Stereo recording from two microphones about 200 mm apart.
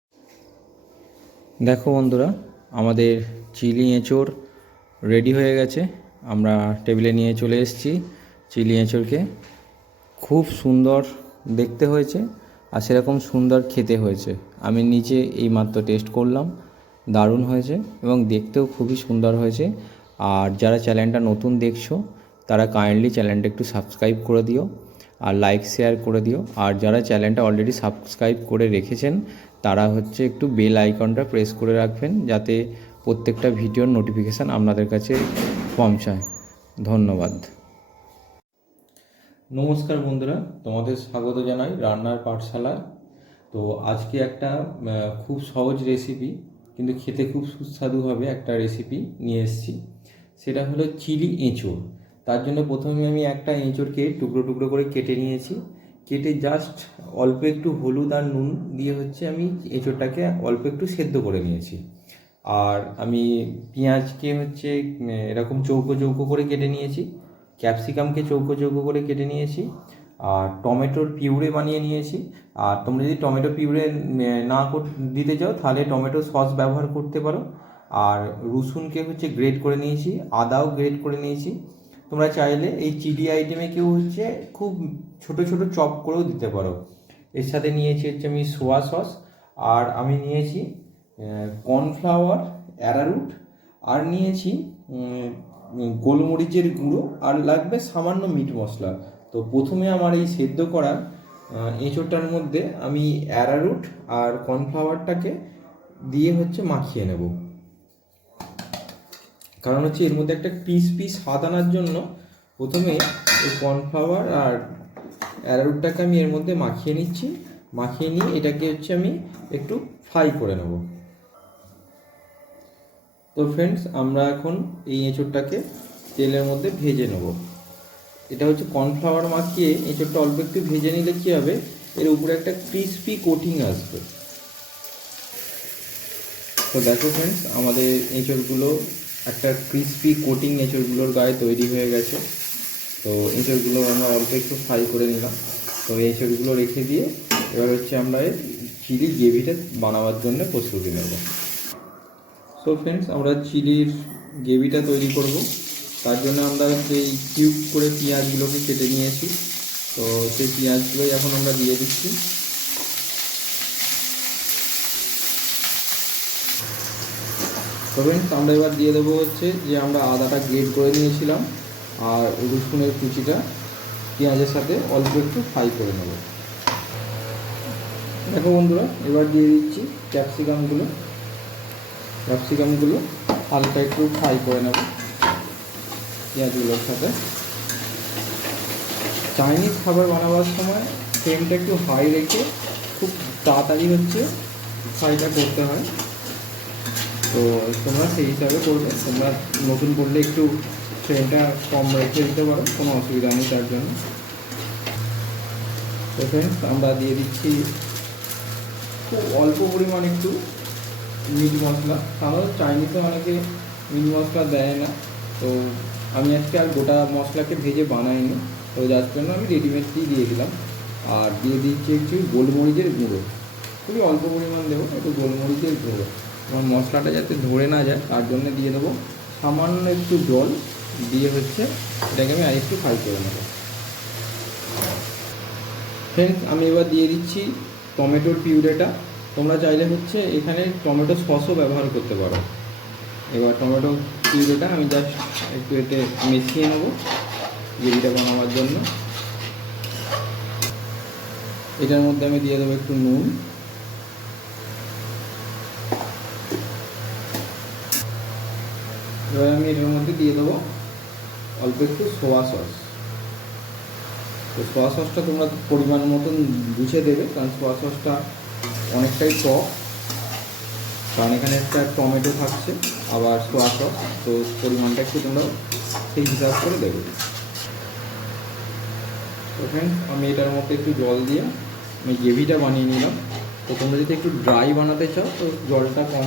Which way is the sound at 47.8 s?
30° left (ahead or behind).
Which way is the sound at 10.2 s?
Centre (ahead or behind).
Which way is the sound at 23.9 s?
Centre (ahead or behind).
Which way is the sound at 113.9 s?
25° left (ahead or behind).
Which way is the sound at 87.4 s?
10° left (ahead or behind).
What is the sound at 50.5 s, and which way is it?
A man's voice, 25° left (ahead or behind).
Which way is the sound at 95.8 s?
30° left (ahead or behind).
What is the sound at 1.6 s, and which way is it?
Speech, centre (ahead or behind).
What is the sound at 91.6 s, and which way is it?
Speech, 25° left (ahead or behind).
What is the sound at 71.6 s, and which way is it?
A man's voice, 15° left (ahead or behind).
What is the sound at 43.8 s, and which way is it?
Speech, 35° left (ahead or behind).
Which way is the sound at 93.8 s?
30° left (ahead or behind).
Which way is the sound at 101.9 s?
25° left (ahead or behind).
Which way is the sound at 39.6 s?
40° left (ahead or behind).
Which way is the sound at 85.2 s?
20° left (ahead or behind).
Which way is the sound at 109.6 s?
25° left (ahead or behind).